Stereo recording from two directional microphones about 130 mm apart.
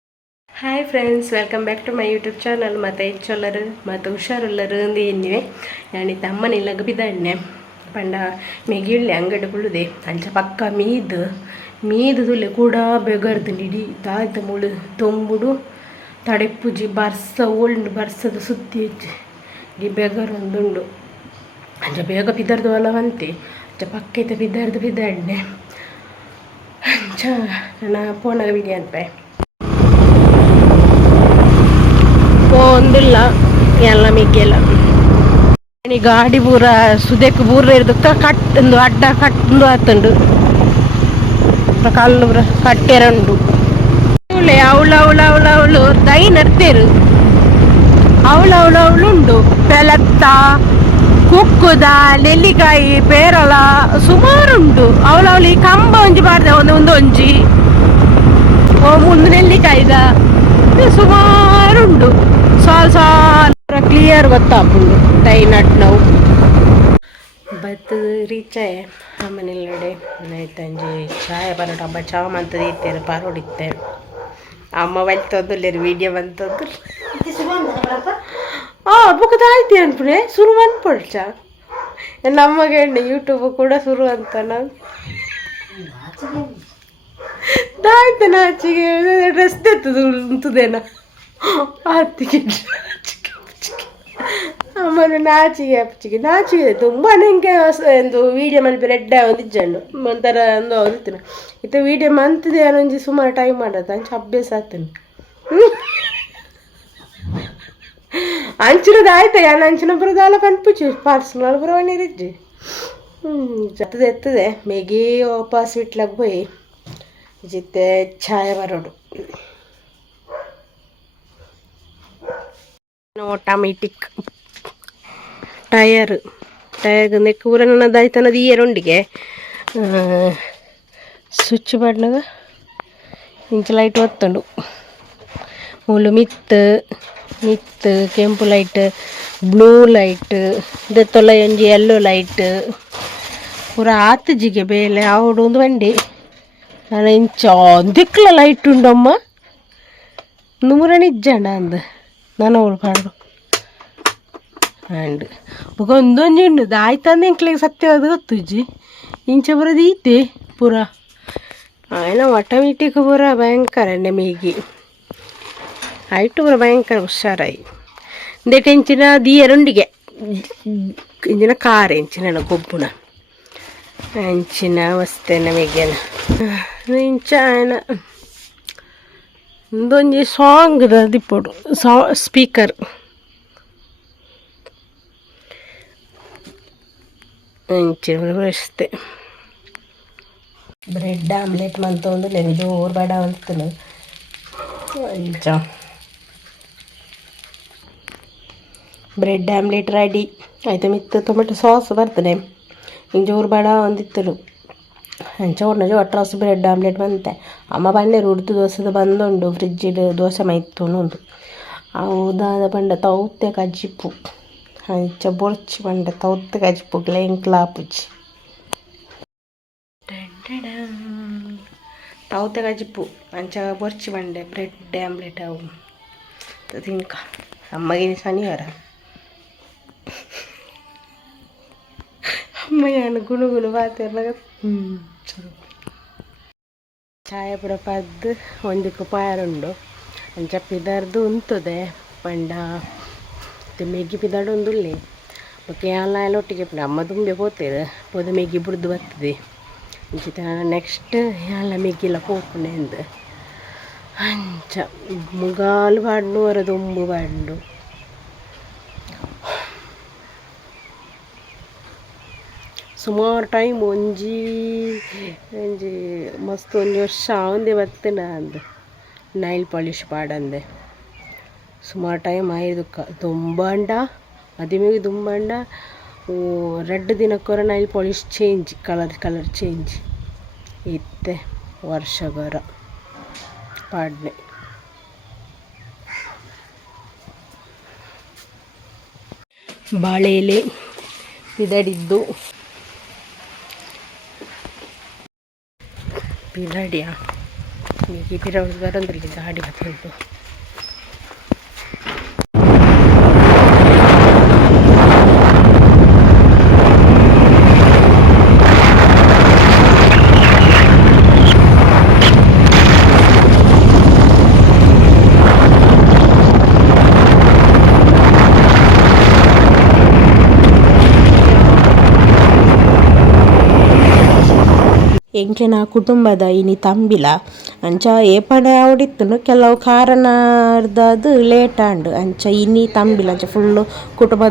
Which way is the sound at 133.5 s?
5° right (ahead or behind).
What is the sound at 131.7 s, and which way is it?
Speech, 10° left (ahead or behind).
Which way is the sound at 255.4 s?
20° right (ahead or behind).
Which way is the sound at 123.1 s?
5° right (ahead or behind).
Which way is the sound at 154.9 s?
Centre (ahead or behind).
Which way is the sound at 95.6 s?
20° right (ahead or behind).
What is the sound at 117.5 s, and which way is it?
A woman's voice, 20° right (ahead or behind).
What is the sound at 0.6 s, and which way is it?
Speech, 10° right (ahead or behind).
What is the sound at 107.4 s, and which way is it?
Duck, 15° right (ahead or behind).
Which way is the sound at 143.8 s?
Centre (ahead or behind).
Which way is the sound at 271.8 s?
10° right (ahead or behind).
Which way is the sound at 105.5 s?
15° right (ahead or behind).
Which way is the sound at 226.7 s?
Centre (ahead or behind).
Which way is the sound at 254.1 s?
10° right (ahead or behind).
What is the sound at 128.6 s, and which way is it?
Speech, centre (ahead or behind).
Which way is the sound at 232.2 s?
Centre (ahead or behind).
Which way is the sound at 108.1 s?
15° right (ahead or behind).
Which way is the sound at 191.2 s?
25° left (ahead or behind).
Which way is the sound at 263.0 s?
15° right (ahead or behind).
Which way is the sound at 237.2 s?
10° right (ahead or behind).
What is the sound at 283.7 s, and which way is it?
Speech, 10° right (ahead or behind).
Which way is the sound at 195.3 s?
20° left (ahead or behind).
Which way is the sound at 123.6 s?
15° right (ahead or behind).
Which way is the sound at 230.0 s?
5° right (ahead or behind).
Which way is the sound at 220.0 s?
5° left (ahead or behind).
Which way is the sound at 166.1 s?
Centre (ahead or behind).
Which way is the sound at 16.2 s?
15° right (ahead or behind).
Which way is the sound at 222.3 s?
5° left (ahead or behind).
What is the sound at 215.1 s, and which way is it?
Speech, 15° right (ahead or behind).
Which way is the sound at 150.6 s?
5° right (ahead or behind).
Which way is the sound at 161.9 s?
15° left (ahead or behind).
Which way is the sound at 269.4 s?
10° right (ahead or behind).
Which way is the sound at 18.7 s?
20° right (ahead or behind).